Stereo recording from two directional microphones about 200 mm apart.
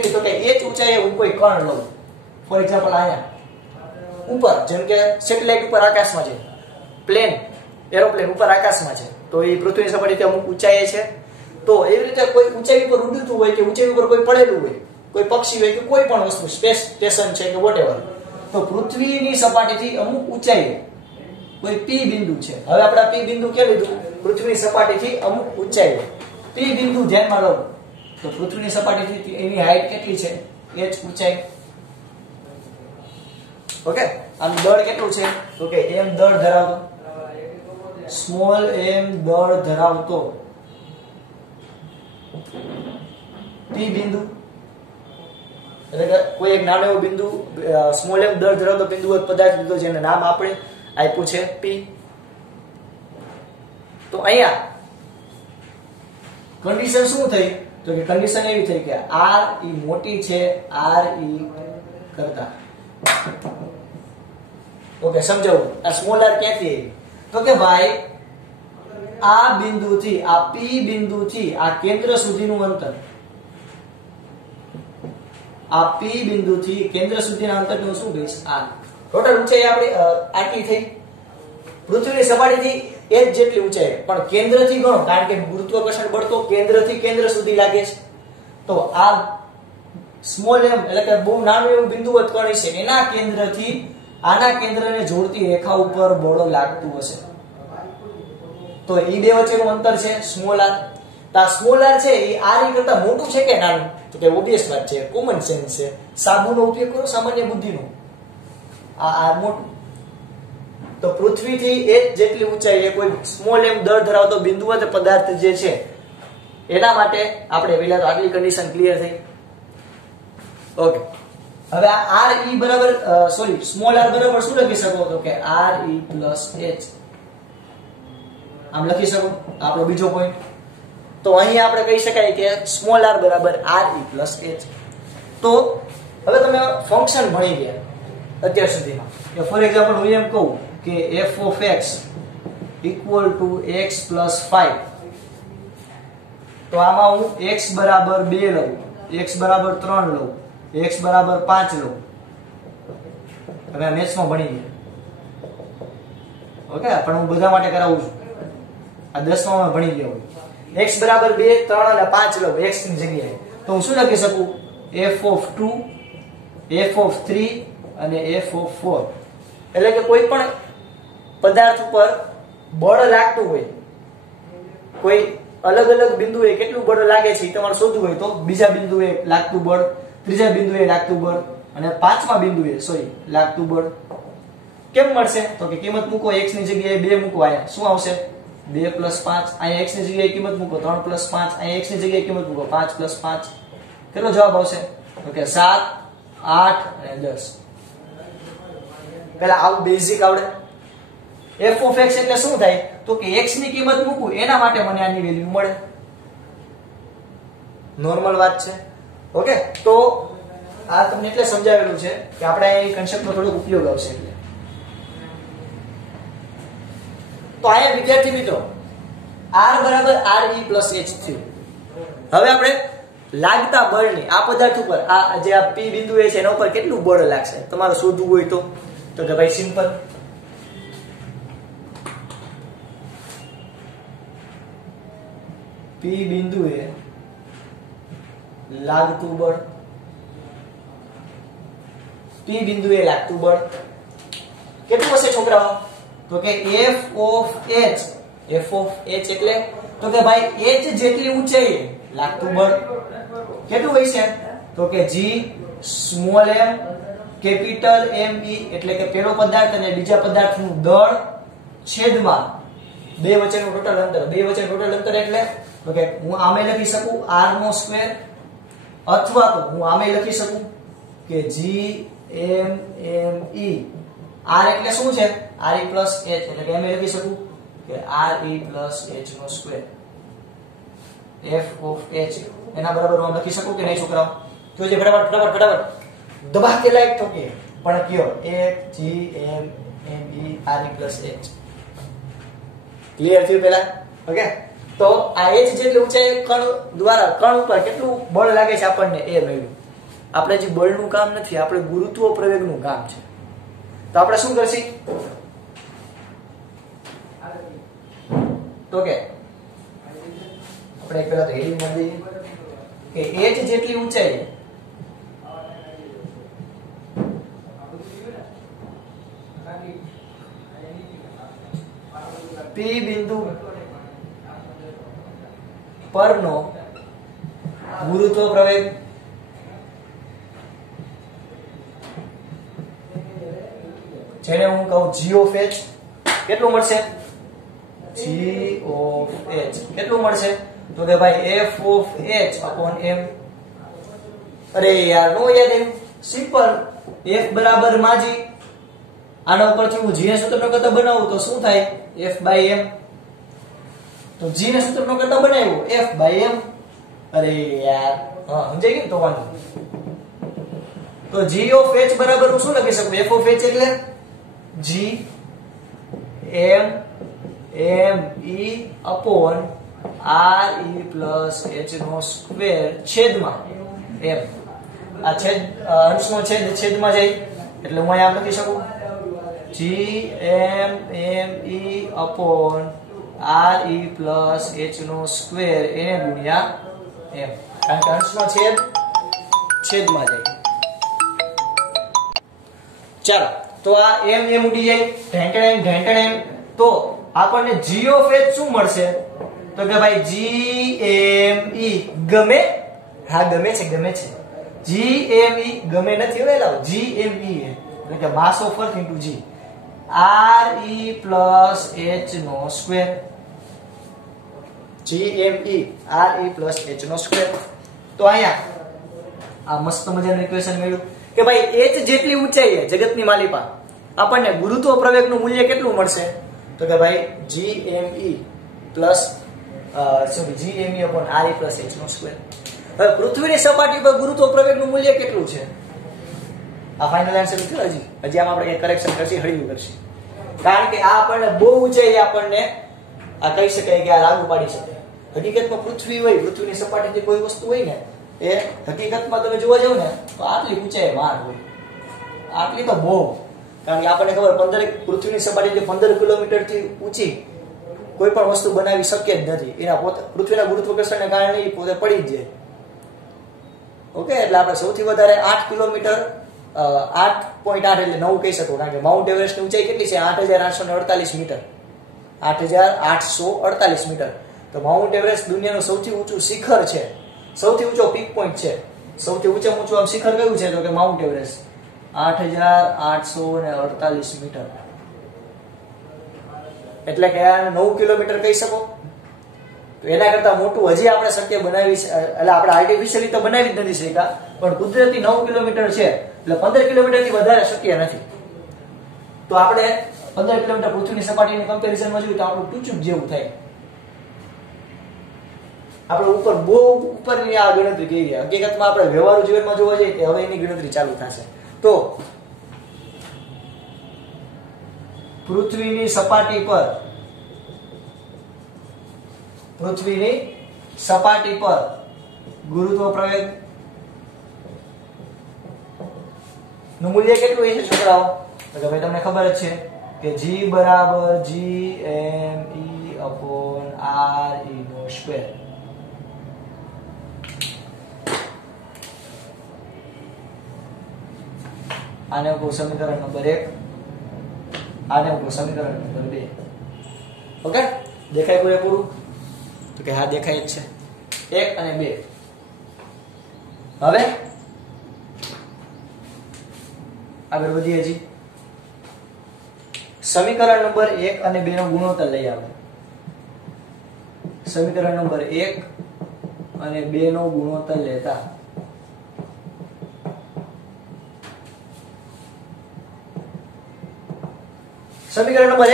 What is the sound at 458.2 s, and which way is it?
Speech, 15° left (ahead or behind).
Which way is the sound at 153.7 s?
Centre (ahead or behind).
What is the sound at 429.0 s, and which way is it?
Speech, 20° left (ahead or behind).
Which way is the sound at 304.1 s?
5° right (ahead or behind).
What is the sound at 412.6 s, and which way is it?
Speech, 5° left (ahead or behind).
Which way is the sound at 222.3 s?
Centre (ahead or behind).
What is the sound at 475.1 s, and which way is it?
Speech, 15° left (ahead or behind).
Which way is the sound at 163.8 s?
Centre (ahead or behind).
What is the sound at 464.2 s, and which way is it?
Speech, 15° left (ahead or behind).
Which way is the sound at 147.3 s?
Centre (ahead or behind).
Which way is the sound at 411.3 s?
5° left (ahead or behind).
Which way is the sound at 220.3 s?
20° left (ahead or behind).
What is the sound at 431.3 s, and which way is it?
A woman's voice, 10° left (ahead or behind).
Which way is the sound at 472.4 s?
20° left (ahead or behind).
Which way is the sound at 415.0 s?
20° left (ahead or behind).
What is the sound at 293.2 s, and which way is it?
Speech, 25° left (ahead or behind).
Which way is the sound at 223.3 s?
10° right (ahead or behind).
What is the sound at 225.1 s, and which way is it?
Speech, centre (ahead or behind).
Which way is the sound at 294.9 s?
20° left (ahead or behind).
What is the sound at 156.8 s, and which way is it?
A man's voice, centre (ahead or behind).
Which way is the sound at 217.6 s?
20° left (ahead or behind).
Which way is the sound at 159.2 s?
Centre (ahead or behind).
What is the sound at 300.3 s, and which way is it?
Speech, 10° right (ahead or behind).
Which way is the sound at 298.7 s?
Centre (ahead or behind).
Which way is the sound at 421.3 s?
10° left (ahead or behind).